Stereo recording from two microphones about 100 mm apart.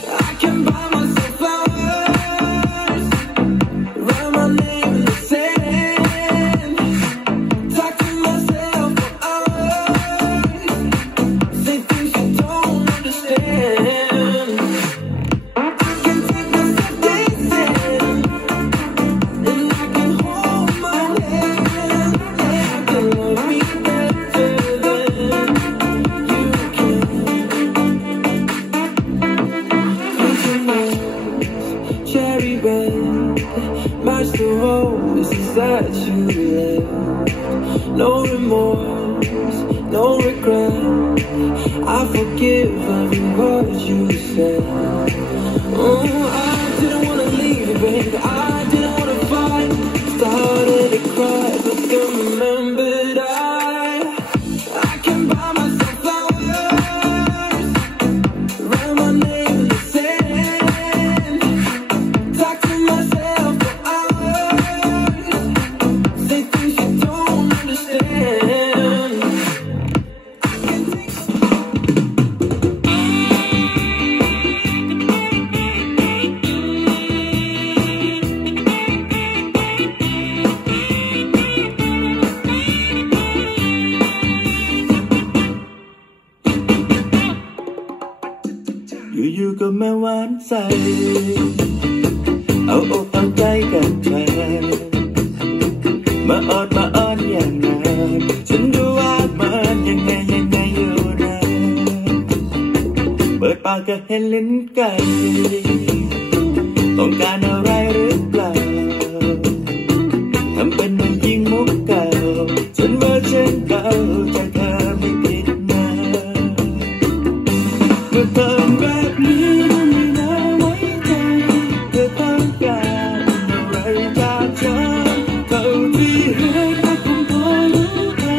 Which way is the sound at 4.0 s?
50° right (ahead or behind).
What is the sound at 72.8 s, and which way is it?
Music, 55° right (ahead or behind).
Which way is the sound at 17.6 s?
50° right (ahead or behind).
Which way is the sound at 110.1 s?
55° right (ahead or behind).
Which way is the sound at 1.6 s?
55° right (ahead or behind).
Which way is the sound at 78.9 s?
55° right (ahead or behind).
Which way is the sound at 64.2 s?
Centre (ahead or behind).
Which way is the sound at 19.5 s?
50° right (ahead or behind).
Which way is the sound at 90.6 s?
50° right (ahead or behind).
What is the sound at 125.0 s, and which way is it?
Music, 50° right (ahead or behind).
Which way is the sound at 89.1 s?
25° left (ahead or behind).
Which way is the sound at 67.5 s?
50° right (ahead or behind).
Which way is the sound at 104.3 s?
60° right (ahead or behind).